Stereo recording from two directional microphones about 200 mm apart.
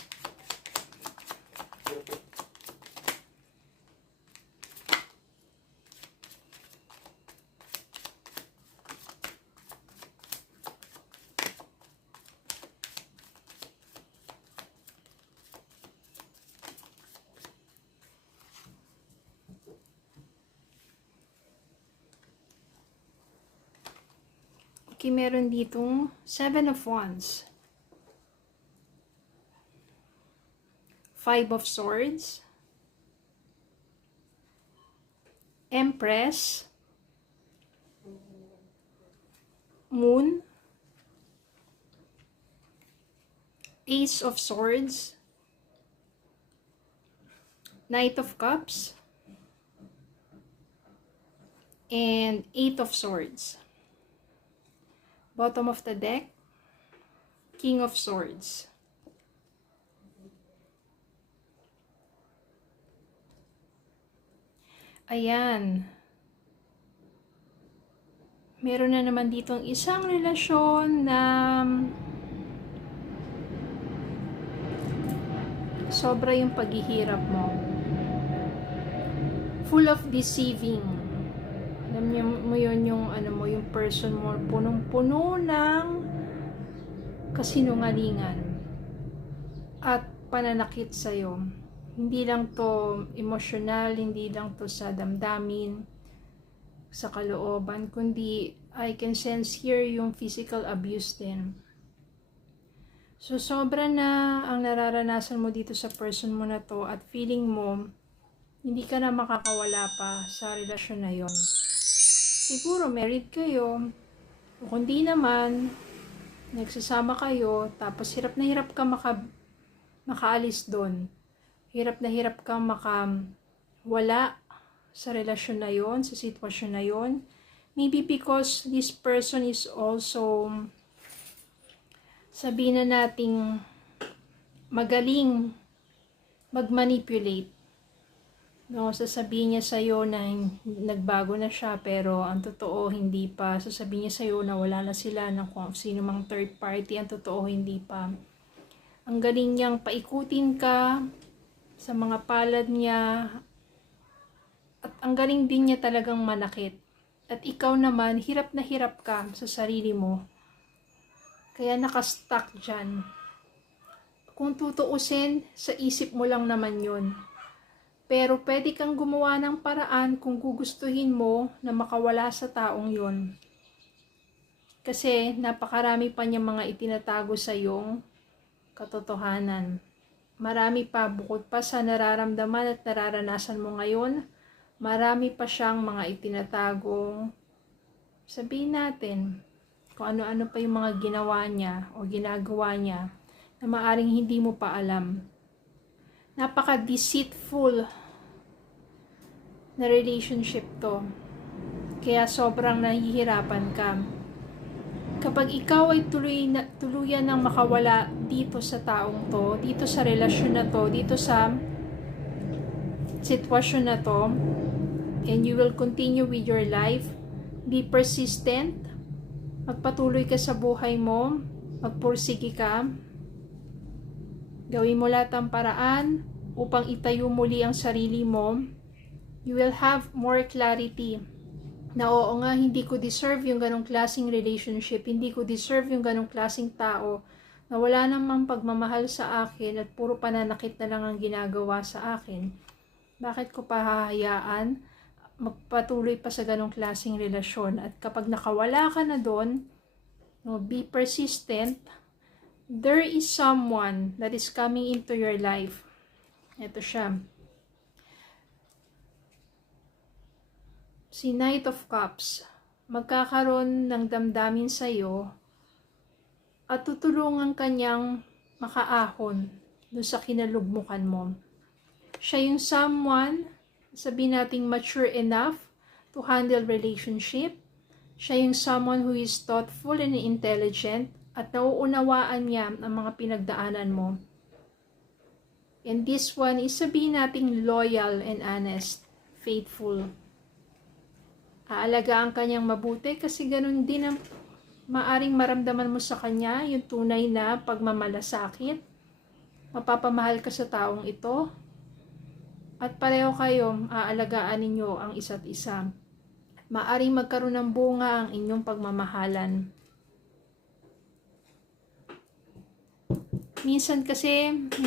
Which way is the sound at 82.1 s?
20° left (ahead or behind).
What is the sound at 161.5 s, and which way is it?
Speech, 20° left (ahead or behind).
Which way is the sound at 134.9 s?
25° left (ahead or behind).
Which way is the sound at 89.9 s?
20° left (ahead or behind).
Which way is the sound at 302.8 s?
20° left (ahead or behind).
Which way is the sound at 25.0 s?
40° left (ahead or behind).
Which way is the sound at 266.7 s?
20° left (ahead or behind).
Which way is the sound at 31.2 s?
30° left (ahead or behind).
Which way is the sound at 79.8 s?
20° left (ahead or behind).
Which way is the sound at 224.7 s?
25° left (ahead or behind).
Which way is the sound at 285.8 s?
20° left (ahead or behind).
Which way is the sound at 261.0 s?
20° left (ahead or behind).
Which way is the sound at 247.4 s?
25° left (ahead or behind).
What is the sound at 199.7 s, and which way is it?
A woman's voice, 25° left (ahead or behind).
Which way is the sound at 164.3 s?
20° left (ahead or behind).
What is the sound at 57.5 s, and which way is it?
Speech, 40° left (ahead or behind).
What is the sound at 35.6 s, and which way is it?
Speech, 35° left (ahead or behind).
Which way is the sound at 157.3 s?
25° left (ahead or behind).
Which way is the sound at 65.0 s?
30° left (ahead or behind).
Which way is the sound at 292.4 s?
20° left (ahead or behind).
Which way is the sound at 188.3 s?
20° left (ahead or behind).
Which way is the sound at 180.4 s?
20° left (ahead or behind).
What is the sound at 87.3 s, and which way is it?
A woman's voice, 20° left (ahead or behind).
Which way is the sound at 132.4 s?
25° left (ahead or behind).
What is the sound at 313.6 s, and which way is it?
A woman's voice, 30° left (ahead or behind).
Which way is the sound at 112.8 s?
20° left (ahead or behind).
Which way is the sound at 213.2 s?
25° left (ahead or behind).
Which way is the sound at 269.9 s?
20° left (ahead or behind).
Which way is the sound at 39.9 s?
35° left (ahead or behind).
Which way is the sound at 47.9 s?
35° left (ahead or behind).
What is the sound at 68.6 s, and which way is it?
A woman's voice, 30° left (ahead or behind).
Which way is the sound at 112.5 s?
Centre (ahead or behind).